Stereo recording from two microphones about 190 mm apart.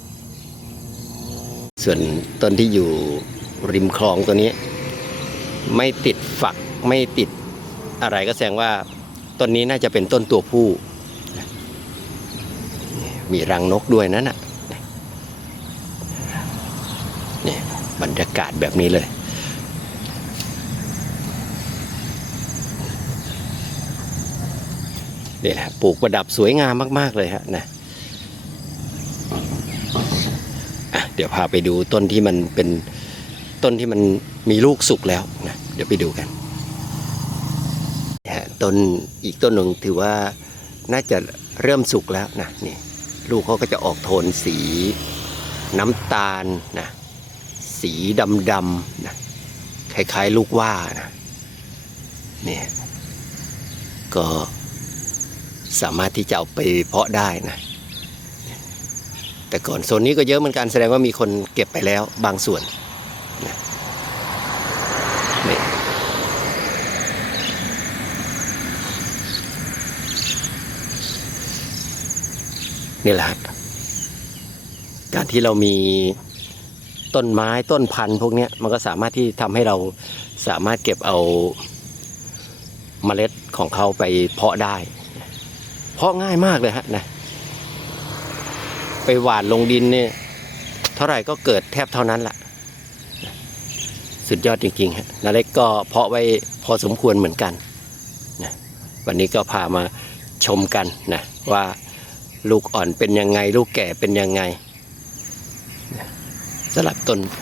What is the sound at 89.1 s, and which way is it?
Speech, 5° left (ahead or behind).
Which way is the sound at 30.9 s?
Centre (ahead or behind).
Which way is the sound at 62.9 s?
30° left (ahead or behind).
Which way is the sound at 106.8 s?
Centre (ahead or behind).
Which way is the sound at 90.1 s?
55° right (ahead or behind).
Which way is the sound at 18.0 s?
5° right (ahead or behind).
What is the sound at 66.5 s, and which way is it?
Vehicle, 50° right (ahead or behind).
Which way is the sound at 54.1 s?
Centre (ahead or behind).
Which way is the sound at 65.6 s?
15° right (ahead or behind).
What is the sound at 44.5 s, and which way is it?
Cricket, 55° right (ahead or behind).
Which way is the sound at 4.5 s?
50° left (ahead or behind).